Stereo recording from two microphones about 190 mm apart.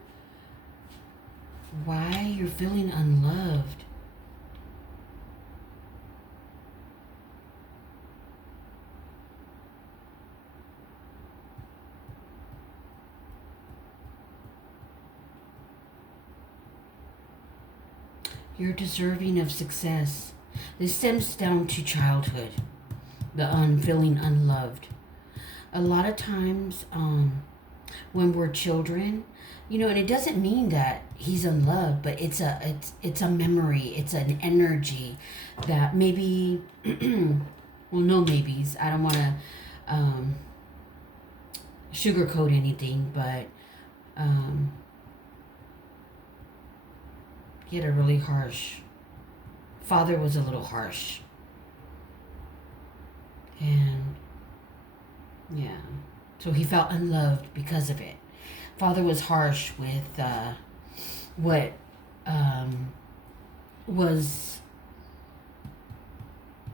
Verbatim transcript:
why you're feeling unloved. You're deserving of success. This stems down to childhood, the un feeling unloved. A lot of times um, when we're children, you know, and it doesn't mean that he's unloved, but it's a it's it's a memory, it's an energy that maybe, well, no maybes. I don't want to um, sugarcoat anything, but um, he had a really harsh, father was a little harsh. And yeah, so he felt unloved because of it. Father was harsh with uh, what um, was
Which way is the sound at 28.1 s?
45° left (ahead or behind).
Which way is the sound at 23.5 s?
50° left (ahead or behind).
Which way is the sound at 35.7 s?
45° left (ahead or behind).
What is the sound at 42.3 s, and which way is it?
Speech, 45° left (ahead or behind).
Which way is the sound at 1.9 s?
40° left (ahead or behind).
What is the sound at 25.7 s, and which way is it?
Speech, 50° left (ahead or behind).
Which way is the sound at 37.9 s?
45° left (ahead or behind).